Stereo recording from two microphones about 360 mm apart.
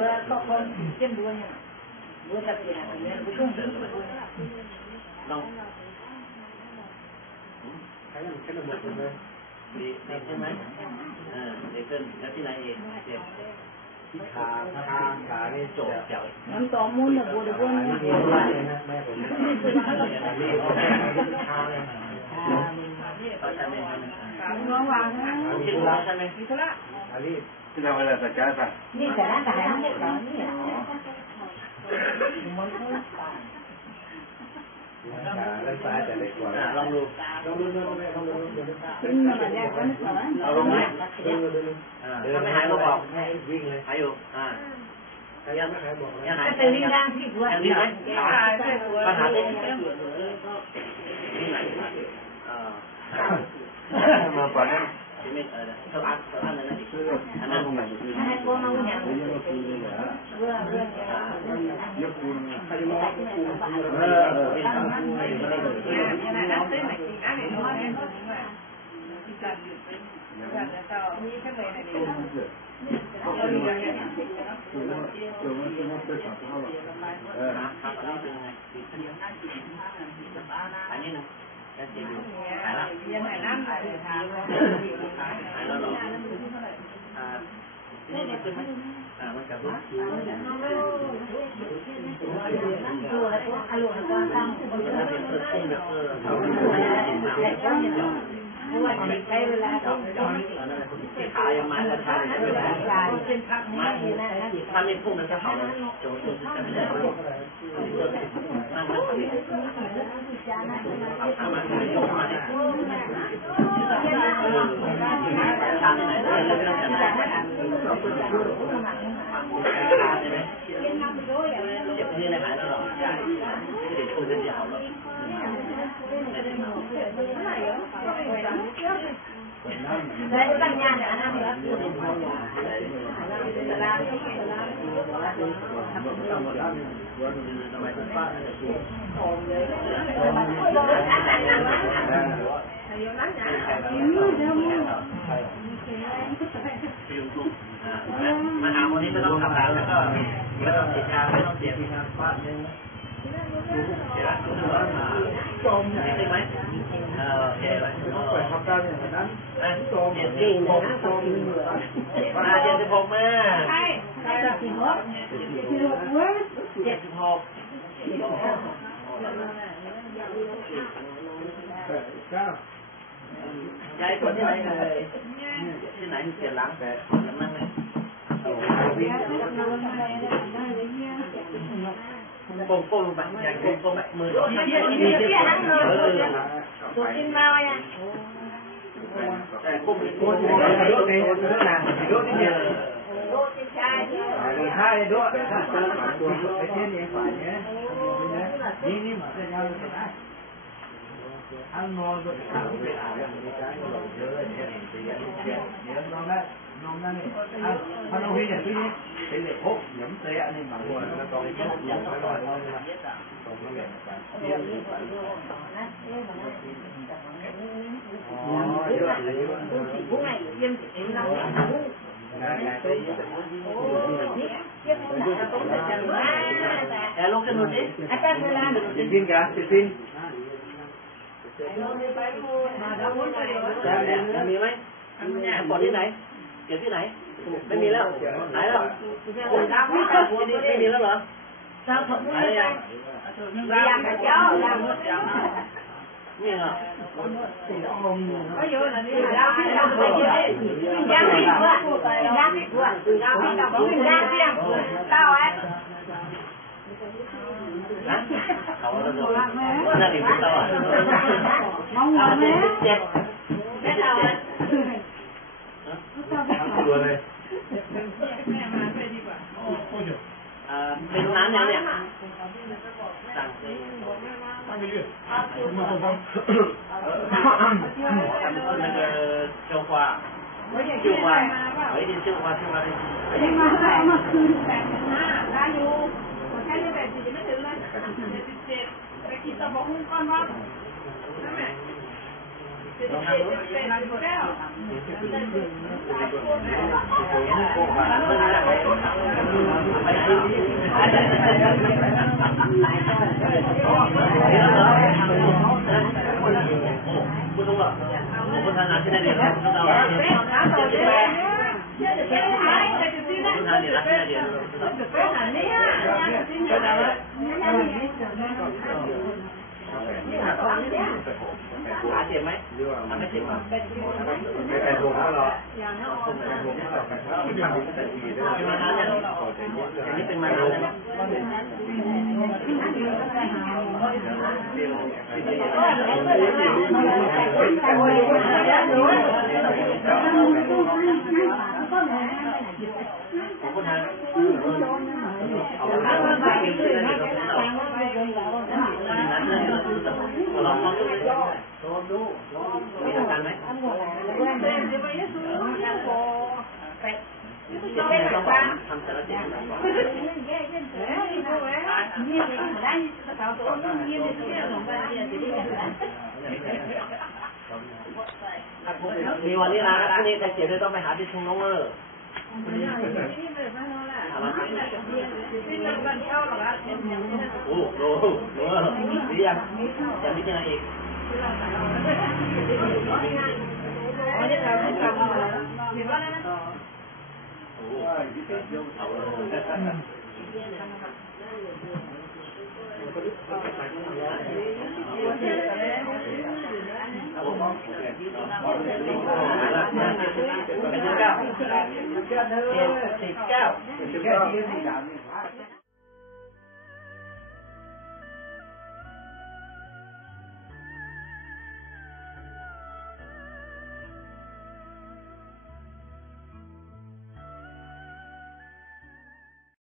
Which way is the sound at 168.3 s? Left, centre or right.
Centre.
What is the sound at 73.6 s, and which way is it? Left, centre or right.
Speech, centre.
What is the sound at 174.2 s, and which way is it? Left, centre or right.
A man's voice, centre.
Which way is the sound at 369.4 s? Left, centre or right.
Centre.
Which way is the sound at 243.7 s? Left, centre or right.
Centre.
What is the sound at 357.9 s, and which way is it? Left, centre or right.
A man's voice, centre.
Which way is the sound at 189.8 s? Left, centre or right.
Centre.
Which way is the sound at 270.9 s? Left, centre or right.
Centre.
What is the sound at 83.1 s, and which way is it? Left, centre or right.
Speech, centre.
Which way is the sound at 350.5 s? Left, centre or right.
Centre.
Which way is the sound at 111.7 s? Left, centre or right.
Centre.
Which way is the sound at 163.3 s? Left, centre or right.
Centre.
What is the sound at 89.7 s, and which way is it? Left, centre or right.
Speech, centre.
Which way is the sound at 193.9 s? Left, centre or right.
Centre.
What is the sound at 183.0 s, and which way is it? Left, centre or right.
A man's voice, centre.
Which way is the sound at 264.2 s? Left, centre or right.
Centre.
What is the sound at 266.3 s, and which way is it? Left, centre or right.
Speech, centre.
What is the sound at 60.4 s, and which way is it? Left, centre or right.
A man's voice, centre.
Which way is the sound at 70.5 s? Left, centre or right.
Centre.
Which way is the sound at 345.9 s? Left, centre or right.
Centre.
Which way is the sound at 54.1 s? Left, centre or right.
Centre.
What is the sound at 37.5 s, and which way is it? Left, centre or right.
A woman's voice, centre.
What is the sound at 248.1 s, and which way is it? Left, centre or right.
A woman's voice, centre.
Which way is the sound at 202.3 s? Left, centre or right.
Centre.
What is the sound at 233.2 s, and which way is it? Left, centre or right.
Chatter, centre.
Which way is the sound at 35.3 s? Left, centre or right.
Centre.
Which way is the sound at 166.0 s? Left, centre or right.
Centre.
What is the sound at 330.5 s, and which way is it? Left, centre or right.
Speech, centre.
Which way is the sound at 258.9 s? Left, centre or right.
Centre.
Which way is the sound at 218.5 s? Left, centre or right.
Centre.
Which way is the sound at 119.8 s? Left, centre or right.
Centre.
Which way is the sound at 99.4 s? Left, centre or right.
Centre.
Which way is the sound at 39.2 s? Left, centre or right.
Centre.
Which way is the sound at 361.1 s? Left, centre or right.
Centre.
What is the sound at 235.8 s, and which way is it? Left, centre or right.
Speech, centre.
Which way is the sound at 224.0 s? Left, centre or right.
Centre.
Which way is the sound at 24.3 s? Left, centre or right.
Centre.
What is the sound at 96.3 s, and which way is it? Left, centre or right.
Speech, centre.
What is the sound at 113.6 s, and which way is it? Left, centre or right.
Chatter, centre.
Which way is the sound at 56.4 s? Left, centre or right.
Centre.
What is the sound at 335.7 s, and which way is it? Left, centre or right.
Speech, centre.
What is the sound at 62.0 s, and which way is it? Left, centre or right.
A man's voice, centre.